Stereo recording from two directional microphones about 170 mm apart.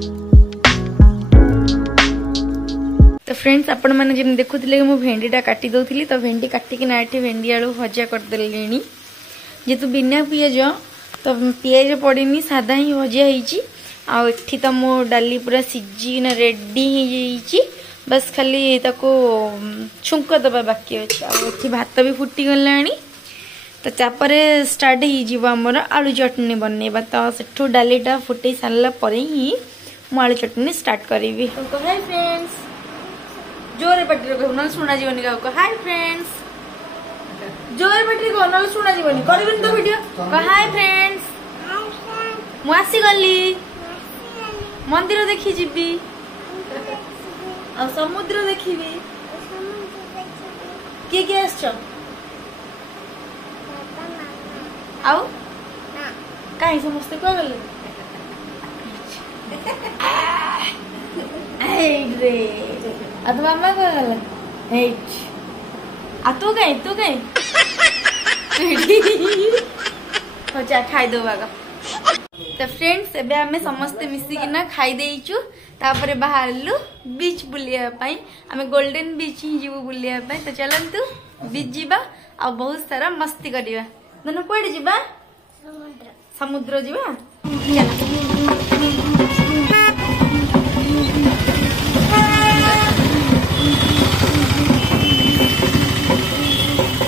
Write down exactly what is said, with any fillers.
तो फ्रेंड्स आपण मैंने जमी देखुले मु भेंडीटा काटी दौली तो भेंडी काटिकिना ये भेंडी आलू भजा करदे जेहेतु बिना पियाज तो पियाज पड़नी सादा ही भजा होती आठी तो मो डाली पूरा सीझीना रेडी हो बस खाली ताको छुंक दबा बाकी अच्छे आठी भात भी फुटी गला तो चापर स्टार्ट होमर आलू चटनी बनवा तो सेठू डालीटा फुटे सारापर ही मु आलू चटनी स्टार्ट करी। तो हाय फ्रेंड्स जोर पार्टी कह ना शुणा जीवन क्या हाय फ्रेंड्स जोर पार्टी कह ना शुणा जीवन कर तो वीडियो हाय फ्रेंड्स मु आसी गली मंदिर देखी जीवी आ समुद्र देखी किए किए आस आउ कहीं समस्ते कह गले आ तो मामा कह गला आ तू कहीं तू कहीं अच्छा खाई दबा तो फ्रेंड्स एबे आमे समस्ते मिसिकिना खाई देइचु तापरे बाहरलु बीच बुलिया पाई आमे गोल्डन बीच ही जीवु बुलिया पाई तो चलंतु बीच जीवा आ बहुत सारा मस्ती करिवा दोनों कोड़े जीवा समुद्र समुद्र जीवा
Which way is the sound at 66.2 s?
5° right (ahead or behind).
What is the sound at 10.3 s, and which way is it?
Speech, 25° left (ahead or behind).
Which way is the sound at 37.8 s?
10° left (ahead or behind).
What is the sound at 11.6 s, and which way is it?
A woman's voice, 15° left (ahead or behind).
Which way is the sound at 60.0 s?
10° right (ahead or behind).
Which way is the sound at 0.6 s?
Centre (ahead or behind).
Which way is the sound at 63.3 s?
20° right (ahead or behind).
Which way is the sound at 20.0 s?
5° left (ahead or behind).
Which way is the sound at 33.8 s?
Centre (ahead or behind).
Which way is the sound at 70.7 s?
Centre (ahead or behind).